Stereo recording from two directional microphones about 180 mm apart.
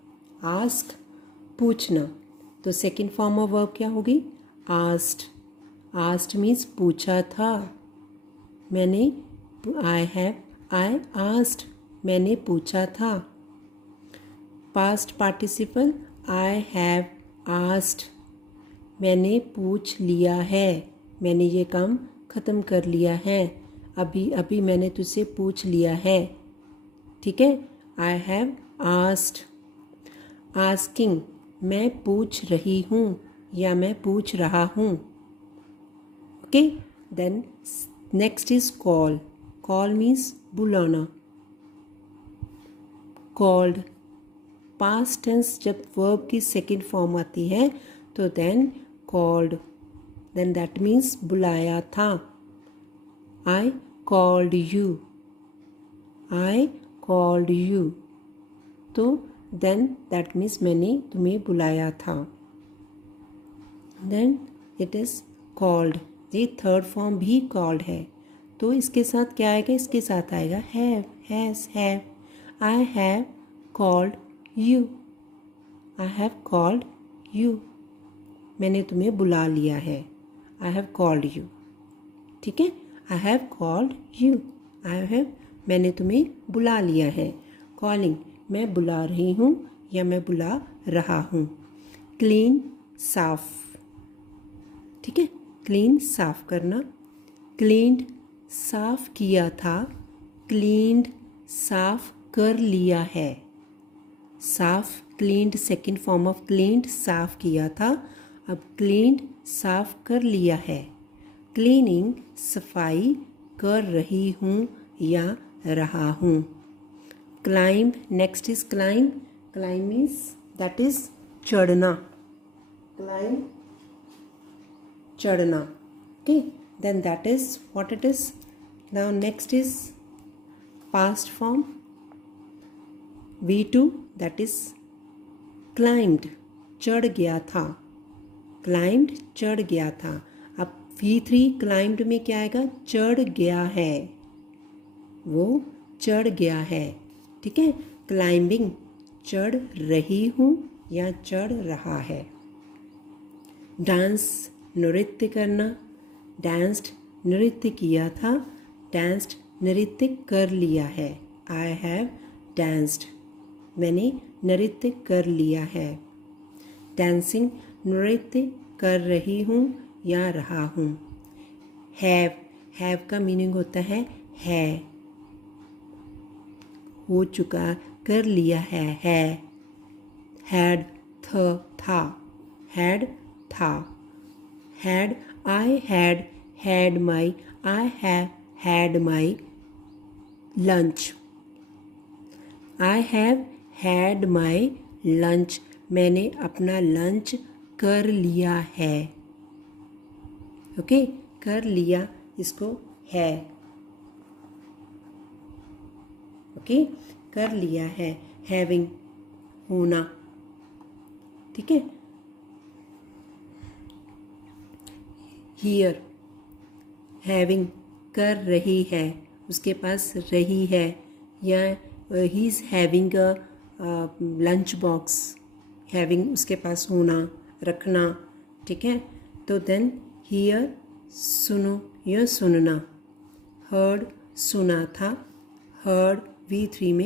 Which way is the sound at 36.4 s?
35° left (ahead or behind).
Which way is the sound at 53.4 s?
35° left (ahead or behind).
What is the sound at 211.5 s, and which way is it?
Speech, 45° left (ahead or behind).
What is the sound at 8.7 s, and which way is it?
Speech, 30° left (ahead or behind).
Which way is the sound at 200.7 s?
50° left (ahead or behind).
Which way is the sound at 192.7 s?
50° left (ahead or behind).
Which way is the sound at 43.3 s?
35° left (ahead or behind).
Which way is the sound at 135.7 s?
40° left (ahead or behind).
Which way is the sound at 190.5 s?
45° left (ahead or behind).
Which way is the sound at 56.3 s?
35° left (ahead or behind).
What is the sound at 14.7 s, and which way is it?
Speech, 35° left (ahead or behind).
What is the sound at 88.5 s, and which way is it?
Speech, 30° left (ahead or behind).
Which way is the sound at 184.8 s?
45° left (ahead or behind).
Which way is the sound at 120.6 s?
20° left (ahead or behind).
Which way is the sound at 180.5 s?
45° left (ahead or behind).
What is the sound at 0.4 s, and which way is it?
Speech, 25° left (ahead or behind).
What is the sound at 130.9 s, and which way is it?
A woman's voice, 40° left (ahead or behind).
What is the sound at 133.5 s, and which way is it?
A woman's voice, 40° left (ahead or behind).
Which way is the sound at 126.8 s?
35° left (ahead or behind).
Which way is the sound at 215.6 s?
55° left (ahead or behind).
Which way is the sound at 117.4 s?
45° left (ahead or behind).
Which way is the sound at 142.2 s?
40° left (ahead or behind).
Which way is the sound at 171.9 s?
45° left (ahead or behind).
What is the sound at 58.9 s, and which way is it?
A woman's voice, 30° left (ahead or behind).